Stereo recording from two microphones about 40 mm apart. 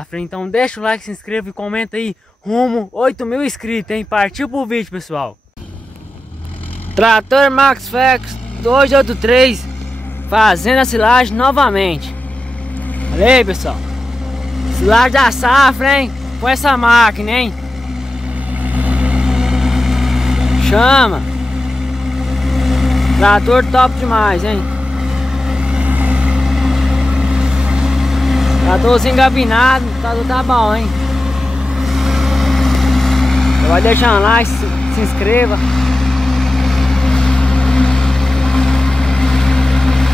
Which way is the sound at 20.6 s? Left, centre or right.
Centre.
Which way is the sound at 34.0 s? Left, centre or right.
Left.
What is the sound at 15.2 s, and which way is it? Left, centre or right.
Speech, centre.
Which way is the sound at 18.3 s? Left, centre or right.
Right.